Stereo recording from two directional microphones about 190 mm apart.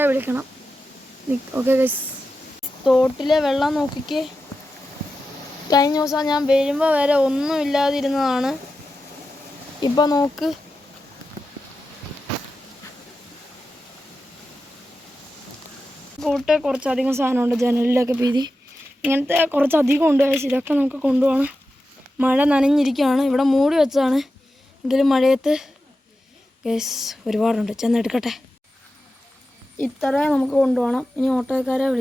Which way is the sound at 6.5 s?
5° right (ahead or behind).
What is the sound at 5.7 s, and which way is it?
Speech, 20° left (ahead or behind).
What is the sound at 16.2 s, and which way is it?
A woman's voice, centre (ahead or behind).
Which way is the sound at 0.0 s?
10° right (ahead or behind).